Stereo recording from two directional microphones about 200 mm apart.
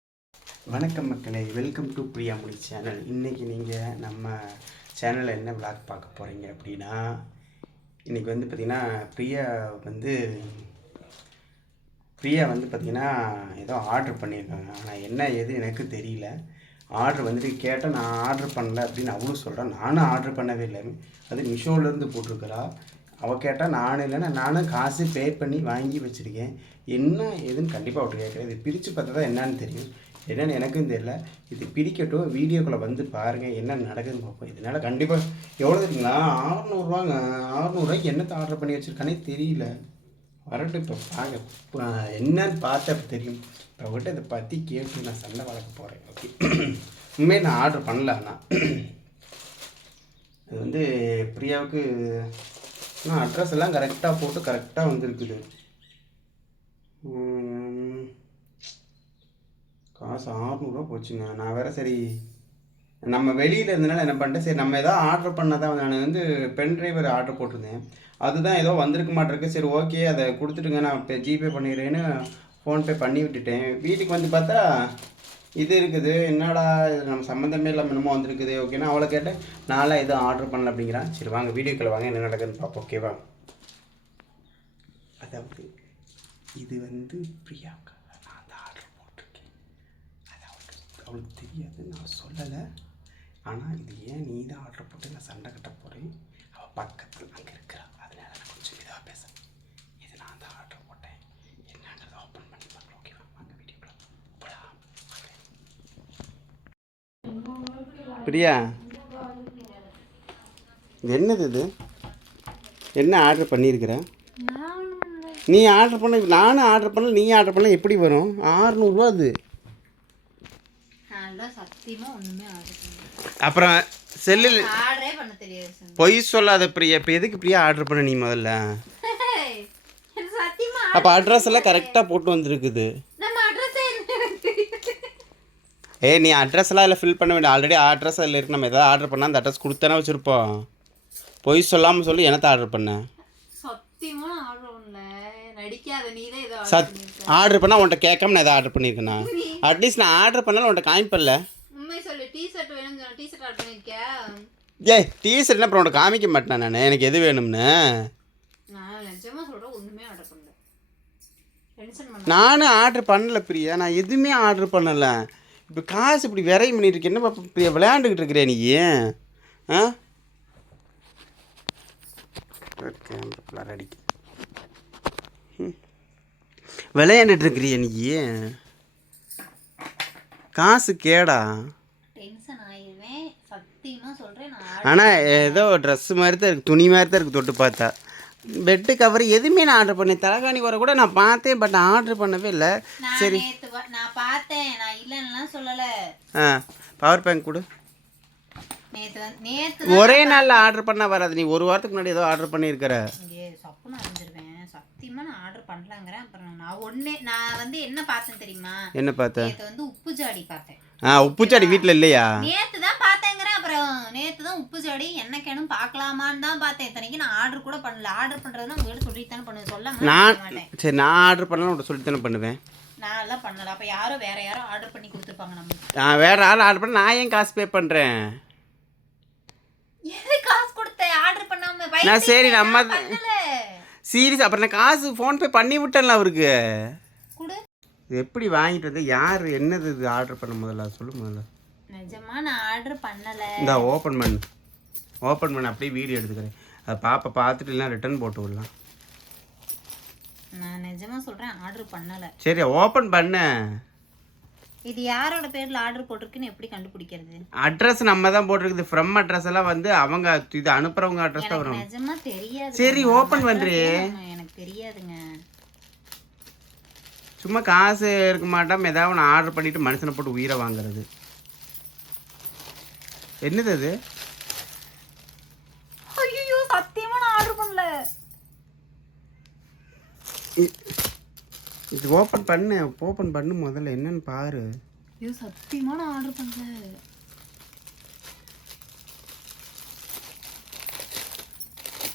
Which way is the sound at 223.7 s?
10° right (ahead or behind).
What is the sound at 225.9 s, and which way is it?
A woman's voice, 5° left (ahead or behind).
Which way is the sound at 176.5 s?
10° right (ahead or behind).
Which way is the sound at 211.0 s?
Centre (ahead or behind).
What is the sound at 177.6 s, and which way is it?
Speech, centre (ahead or behind).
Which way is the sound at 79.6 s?
5° right (ahead or behind).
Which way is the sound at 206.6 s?
5° left (ahead or behind).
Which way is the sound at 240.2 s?
Centre (ahead or behind).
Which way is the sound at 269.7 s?
5° right (ahead or behind).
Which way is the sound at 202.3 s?
5° right (ahead or behind).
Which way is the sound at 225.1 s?
20° left (ahead or behind).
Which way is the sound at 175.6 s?
10° right (ahead or behind).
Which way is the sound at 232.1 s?
10° right (ahead or behind).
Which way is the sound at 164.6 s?
30° right (ahead or behind).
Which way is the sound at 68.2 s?
10° right (ahead or behind).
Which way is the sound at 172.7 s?
Centre (ahead or behind).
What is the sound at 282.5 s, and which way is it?
Speech, 15° right (ahead or behind).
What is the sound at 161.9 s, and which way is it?
Speech, 25° right (ahead or behind).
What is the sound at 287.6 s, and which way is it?
Crumpling, centre (ahead or behind).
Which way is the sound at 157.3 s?
25° right (ahead or behind).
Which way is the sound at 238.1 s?
10° right (ahead or behind).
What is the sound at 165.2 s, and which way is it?
Speech, centre (ahead or behind).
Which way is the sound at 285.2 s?
Centre (ahead or behind).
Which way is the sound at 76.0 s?
15° right (ahead or behind).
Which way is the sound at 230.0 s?
5° left (ahead or behind).